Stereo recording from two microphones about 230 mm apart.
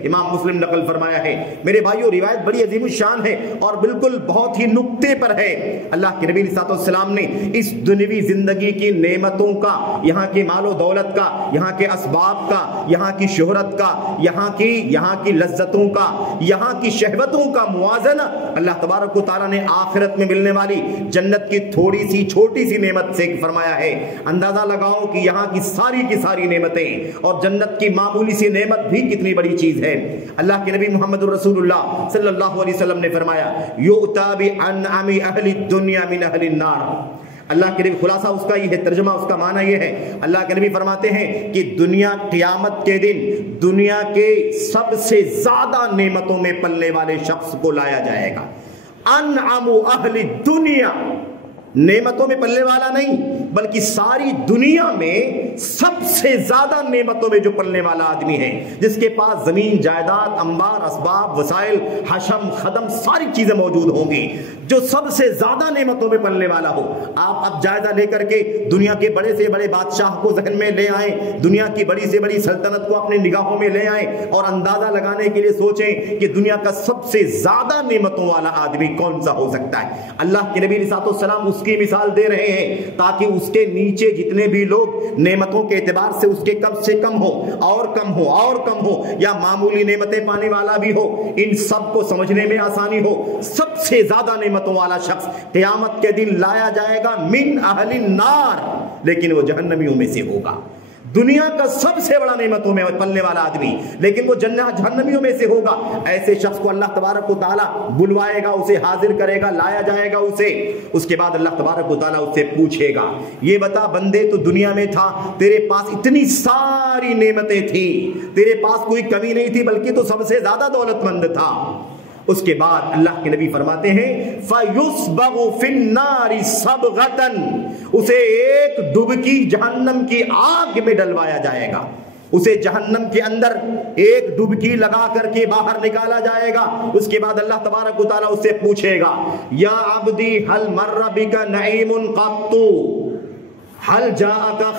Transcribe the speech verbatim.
इमाम मुस्लिम नकल फरमाया है। मेरे भाइयों, रिवायत बड़ी अजीम शान है और बिल्कुल बहुत ही नुक्ते पर है। अल्लाह के नबी सल्लल्लाहु अलैहि वसल्लम ने इस दुनियावी जिंदगी की नेमतों का, यहाँ के मालो दौलत का, यहाँ के असबाब का, यहाँ की शोहरत का, यहाँ की यहाँ की लज्जतों का, यहाँ की शहवतों का मुआजना अल्लाह तबारक व तआला ने आखिरत में मिलने वाली जन्नत की थोड़ी सी छोटी सी नेमत से फरमाया है। अंदाजा लगाओ कि यहाँ की सारी की सारी नेमतें और जन्नत की मामूली सी नेमत भी कितनी बड़ी चीज है। अल्लाह के नबी मोहम्मद रसूलुल्लाह सल्लल्लाहु अलैहि वसल्लम ने फरमाया, युता बि अनअमी अहली दुनिया मिन अहली नार। अल्लाह के नबी, खुलासा उसका ये है, तर्जुमा उसका माना ये है, अल्लाह के नबी फरमाते हैं कि दुनिया क़यामत के दिन दुनिया के सबसे ज्यादा नेमतों में पलने वाले शख्स को लाया जाएगा। अनअमु अहली दुनिया, नेमतों में पलने वाला नहीं बल्कि सारी दुनिया में सबसे ज्यादा नेमतों में जो पलने वाला आदमी है, जिसके पास जमीन जायदाद अंबार असबाब वसाइल हशम खदम सारी चीजें मौजूद होंगी, जो सबसे ज्यादा नेमतों में पलने वाला हो। आप अब जायजा लेकर के दुनिया के बड़े से बड़े बादशाह को जहन में ले आए, दुनिया की बड़ी से बड़ी सल्तनत को अपनी निगाहों में ले आए और अंदाजा लगाने के लिए सोचें कि दुनिया का सबसे ज्यादा नेमतों वाला आदमी कौन सा हो सकता है। अल्लाह के नबी सल्लल्लाहु अलैहि वसल्लम उसकी मिसाल दे रहे हैं ताकि उसके नीचे जितने भी लोग नेमतों के एतबार से उसके कम से कम हो और कम हो और कम हो या मामूली नेमतें पाने वाला भी हो, इन सब को समझने में आसानी हो। सबसे ज्यादा नेमतों वाला शख्स क़यामत के दिन लाया जाएगा मिन अहली नार, लेकिन वो जहन्नमियों में से होगा। दुनिया का सबसे बड़ा नेमतों में पलने वाला आदमी, लेकिन वो जन्नत जहन्नमियों में से होगा। ऐसे शख्स को अल्लाह तबारक व तआला बुलवाएगा, उसे हाजिर करेगा, लाया जाएगा उसे। उसके बाद अल्लाह तबारक व तआला उससे पूछेगा, ये बता बंदे, तो दुनिया में था, तेरे पास इतनी सारी नेमतें थी, तेरे पास कोई कमी नहीं थी, बल्कि तो सबसे ज्यादा दौलतमंद था। उसके बाद अल्लाह के नबी फरमाते हैं, फयुस्बगु फिन्नारि सबगतन, उसे एक डुबकी जहन्नम की आग में डलवाया जाएगा। उसे जहन्नम के अंदर एक डुबकी लगा करके बाहर निकाला जाएगा। उसके बाद अल्लाह तबारक व तआला उससे पूछेगा, या अब्दी हल मर्रा बिका नईमुन क़त्तु हल जाअका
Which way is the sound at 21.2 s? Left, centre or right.
Right.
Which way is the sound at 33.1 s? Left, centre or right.
Right.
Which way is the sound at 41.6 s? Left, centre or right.
Right.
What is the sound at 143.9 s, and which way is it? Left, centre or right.
A man's voice, right.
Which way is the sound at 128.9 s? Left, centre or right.
Right.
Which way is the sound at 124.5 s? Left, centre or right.
Right.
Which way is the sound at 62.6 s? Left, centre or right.
Right.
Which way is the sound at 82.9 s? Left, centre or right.
Right.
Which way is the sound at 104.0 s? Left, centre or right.
Right.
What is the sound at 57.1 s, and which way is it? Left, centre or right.
A man's voice, right.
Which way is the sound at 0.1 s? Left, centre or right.
Right.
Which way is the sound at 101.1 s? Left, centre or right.
Right.